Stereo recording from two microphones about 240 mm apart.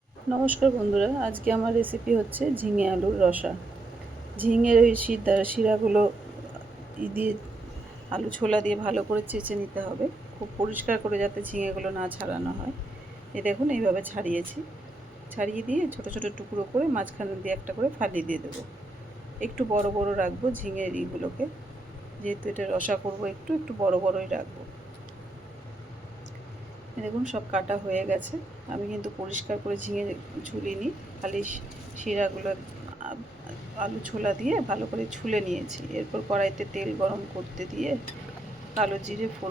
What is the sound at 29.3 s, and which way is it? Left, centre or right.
A woman's voice, right.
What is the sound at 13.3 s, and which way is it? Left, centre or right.
A woman's voice, right.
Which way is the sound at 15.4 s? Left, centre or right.
Right.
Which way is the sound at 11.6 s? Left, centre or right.
Centre.